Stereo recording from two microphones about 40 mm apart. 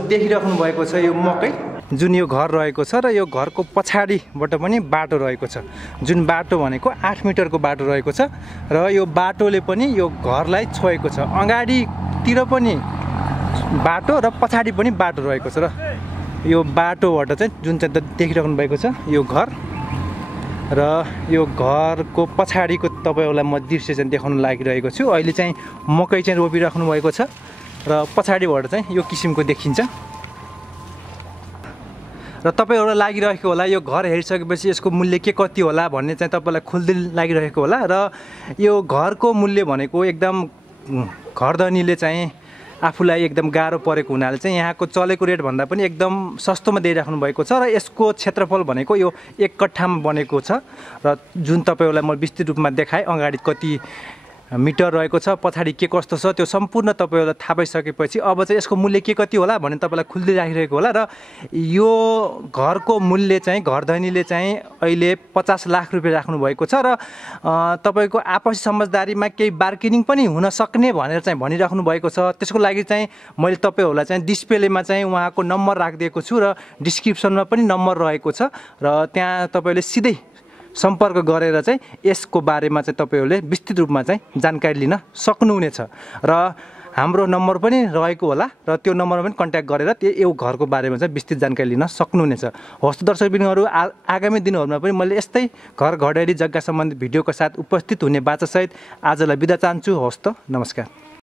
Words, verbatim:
देखिराख्नु भएको छ यो मकै जुन यो घर रहेको छ र यो घरको पछाडिबाट पनि बाटो रहेको छ जुन बाटो भनेको आठ मिटरको बाटो रहेको छ र यो बाटोले पनि यो घरलाई छोएको छ अगाडितिर पनि बाटो र पछाडि पनि बाटो रहेको छ र यो बाटोबाट चाहिँ जुन चाहिँ देखिराख्नु भएको छ यो घर र यो घरको पछाडिको तपाईहरुलाई म दृश्य चाहिँ देखाउन लागिरहेको छु अहिले चाहिँ मकै चाहिँ रोपिराख्नु भएको छ र पछाडिबाट चाहिँ यो किसिमको देखिन्छ र तपाईहरुलाई लागिरहेको होला यो घर हेरिसकेपछि यसको मूल्य के कति होला भन्ने चाहिँ तपाईलाई खुल्दिल लागिरहेको होला र यो घरको मूल्य भनेको एकदम घरधनीले चाहिँ आफूलाई एकदम गाह्रो परेको हुनाले चाहिँ यहाँको चलेको रेट भन्दा पनि एकदम सस्तोमा दिइराख्नु भएको छ र यसको क्षेत्रफल भनेको यो एक कट्ठामा बनेको छ र जुन तपाईहरुलाई म विस्तृत रूपमा देखाएँ अगाडि कति मिटर रहेको छ पछाडि के कस्तो छ त्यो सम्पूर्ण तपाईहरुलाई थाहा पाइसकेपछि अब चाहिँ यसको मूल्य के कति होला भन्ने तपाईलाई खुल्दै राखिरहेको होला र यो घरको मूल्य चाहिँ घरधनीले चाहिँ अहिले पचास लाख रुपैयाँ राख्नु भएको छ र तपाईको आपसी समझदारीमा केही बार्गेनिङ पनि हुन सक्ने भनेर चाहिँ भनिराख्नु भएको छ त्यसको लागि चाहिँ मैले तपाईहरुलाई चाहिँ डिस्प्लेमा चाहिँ उहाँको नम्बर राखिदिएको छु र डिस्क्रिप्सनमा पनि नम्बर रहेको छ र त्यहाँ तपाईले सिधै सम्पर्क गरेर चाहिँ यसको बारेमा चाहिँ तपाईहरुले विस्तृत रूपमा चाहिँ जानकारी लिन सक्नुहुनेछ र हाम्रो नम्बर पनि रहेको होला र त्यो नम्बरमा पनि कन्ट्याक्ट गरेर त्यो यो घरको बारेमा चाहिँ विस्तृत जानकारी लिन सक्नुहुनेछ होस् दर्शकबिनहरु आगामी दिनहरुमा पनि मैले यस्तै घर घडेरी जग्गा सम्बन्धी भिडियोको साथ उपस्थित हुने बाचासहित आजलाई बिदा चाहन्छु होस् त नमस्कार।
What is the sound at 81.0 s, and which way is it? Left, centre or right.
Speech, centre.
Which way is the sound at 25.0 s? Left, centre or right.
Left.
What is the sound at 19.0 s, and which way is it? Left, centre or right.
A man's voice, centre.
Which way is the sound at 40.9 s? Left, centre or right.
Centre.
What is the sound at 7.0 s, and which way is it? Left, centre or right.
Speech, left.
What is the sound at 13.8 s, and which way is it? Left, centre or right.
A man's voice, centre.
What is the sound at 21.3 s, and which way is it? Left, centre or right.
Speech, left.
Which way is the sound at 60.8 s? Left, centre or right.
Centre.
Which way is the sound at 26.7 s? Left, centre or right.
Centre.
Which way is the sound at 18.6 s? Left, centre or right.
Centre.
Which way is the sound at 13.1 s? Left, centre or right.
Left.